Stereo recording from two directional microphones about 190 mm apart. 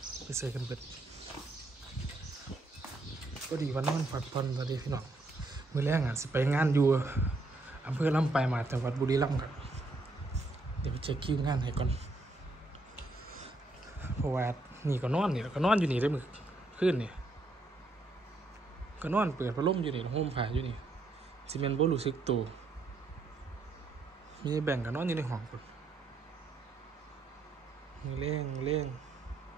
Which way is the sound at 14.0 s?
10° right (ahead or behind).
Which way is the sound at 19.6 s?
30° right (ahead or behind).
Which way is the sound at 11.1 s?
25° right (ahead or behind).